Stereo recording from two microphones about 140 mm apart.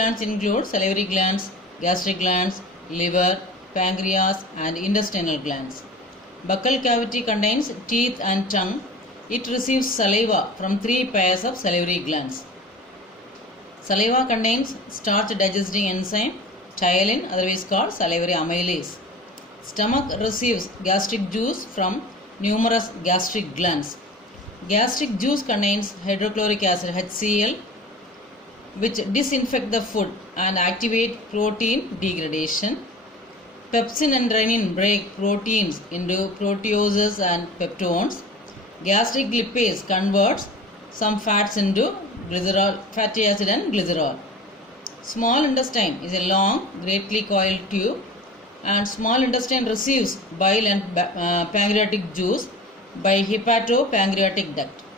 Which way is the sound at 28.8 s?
70° left (ahead or behind).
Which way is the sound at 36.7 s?
75° left (ahead or behind).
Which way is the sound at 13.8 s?
75° left (ahead or behind).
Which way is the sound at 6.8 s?
75° left (ahead or behind).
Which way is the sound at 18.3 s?
70° left (ahead or behind).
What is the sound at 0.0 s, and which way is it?
Speech, 75° left (ahead or behind).